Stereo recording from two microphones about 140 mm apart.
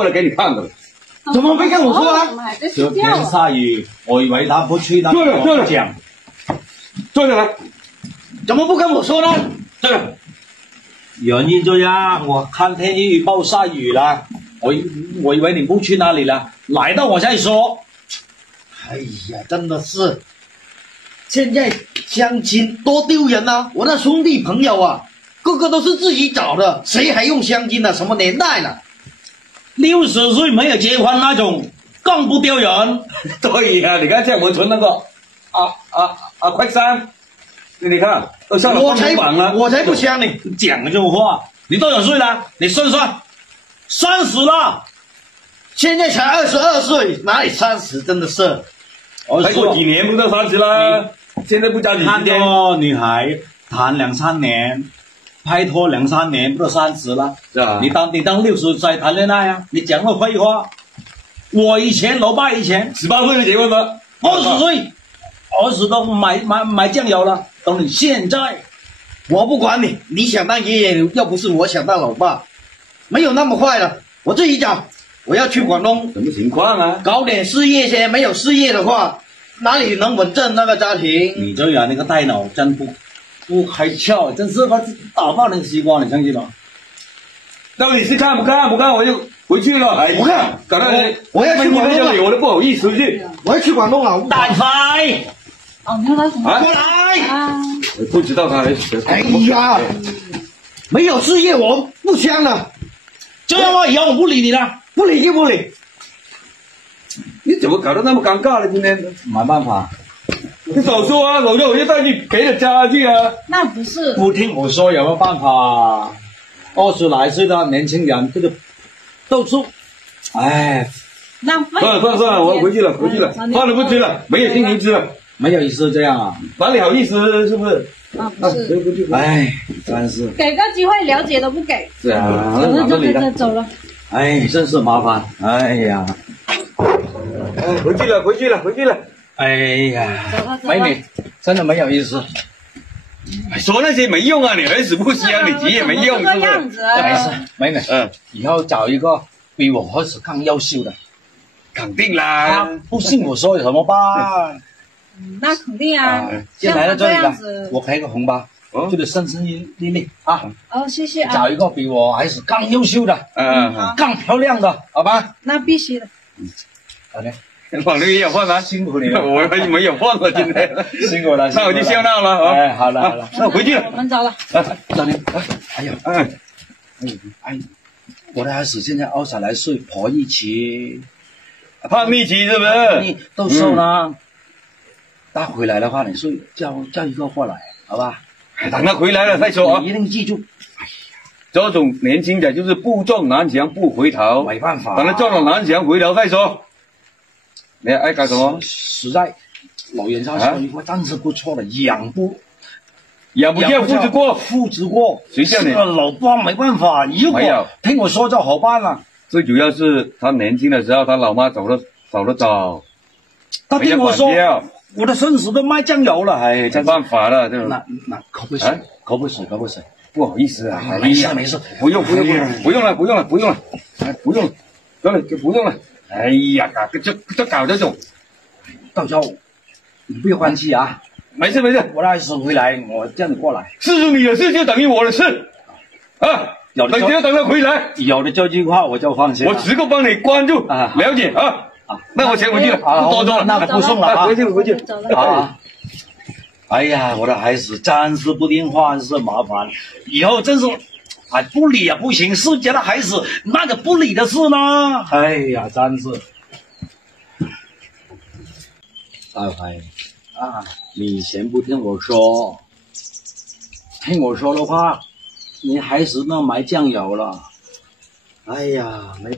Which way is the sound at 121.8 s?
15° right (ahead or behind).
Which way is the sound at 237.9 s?
15° left (ahead or behind).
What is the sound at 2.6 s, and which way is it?
Speech, 10° left (ahead or behind).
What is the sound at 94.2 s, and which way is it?
A man's voice, centre (ahead or behind).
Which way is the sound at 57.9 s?
10° right (ahead or behind).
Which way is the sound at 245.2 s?
15° left (ahead or behind).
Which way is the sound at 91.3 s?
5° right (ahead or behind).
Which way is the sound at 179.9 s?
15° left (ahead or behind).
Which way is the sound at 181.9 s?
Centre (ahead or behind).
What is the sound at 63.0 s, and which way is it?
A man's voice, 25° right (ahead or behind).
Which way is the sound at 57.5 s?
25° right (ahead or behind).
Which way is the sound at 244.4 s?
5° right (ahead or behind).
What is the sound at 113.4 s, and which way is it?
Speech, 10° left (ahead or behind).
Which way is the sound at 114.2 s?
Centre (ahead or behind).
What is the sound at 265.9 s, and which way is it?
A man's voice, 20° right (ahead or behind).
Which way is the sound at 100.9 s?
15° right (ahead or behind).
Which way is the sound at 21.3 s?
Centre (ahead or behind).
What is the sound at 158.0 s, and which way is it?
A man's voice, 10° right (ahead or behind).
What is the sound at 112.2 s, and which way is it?
A man's voice, 20° right (ahead or behind).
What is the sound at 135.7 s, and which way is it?
Speech, 15° left (ahead or behind).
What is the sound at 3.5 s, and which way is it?
A man's voice, 25° right (ahead or behind).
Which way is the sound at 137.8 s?
Centre (ahead or behind).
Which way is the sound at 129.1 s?
5° right (ahead or behind).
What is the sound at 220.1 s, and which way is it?
A man's voice, 5° left (ahead or behind).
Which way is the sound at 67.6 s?
5° right (ahead or behind).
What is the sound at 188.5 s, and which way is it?
A man's voice, 5° left (ahead or behind).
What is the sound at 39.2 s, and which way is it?
A man's voice, 20° right (ahead or behind).